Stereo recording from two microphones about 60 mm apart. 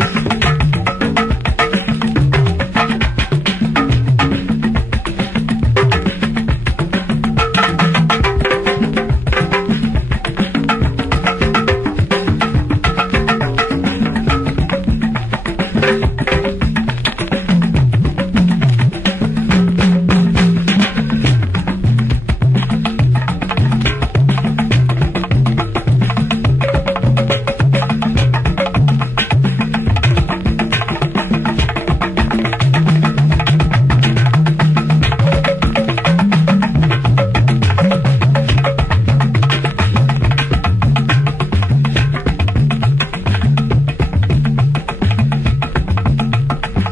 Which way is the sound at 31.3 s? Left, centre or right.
Left.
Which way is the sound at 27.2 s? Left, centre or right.
Left.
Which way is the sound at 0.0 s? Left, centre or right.
Left.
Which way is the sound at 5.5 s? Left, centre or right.
Left.